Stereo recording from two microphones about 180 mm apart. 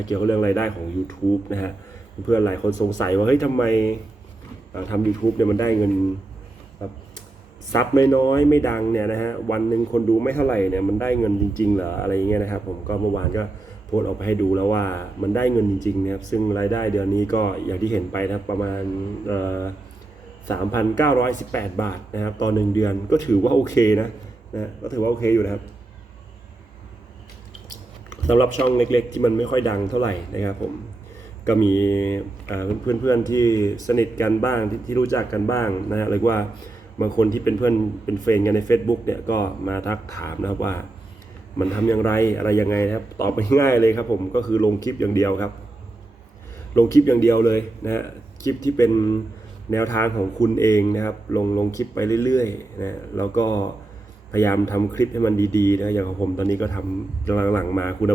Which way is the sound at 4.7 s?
15° left (ahead or behind).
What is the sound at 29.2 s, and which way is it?
Speech, 25° left (ahead or behind).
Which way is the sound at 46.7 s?
15° left (ahead or behind).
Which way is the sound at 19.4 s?
15° left (ahead or behind).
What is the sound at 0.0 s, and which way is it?
A man's voice, 20° left (ahead or behind).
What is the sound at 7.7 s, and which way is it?
A man's voice, 15° left (ahead or behind).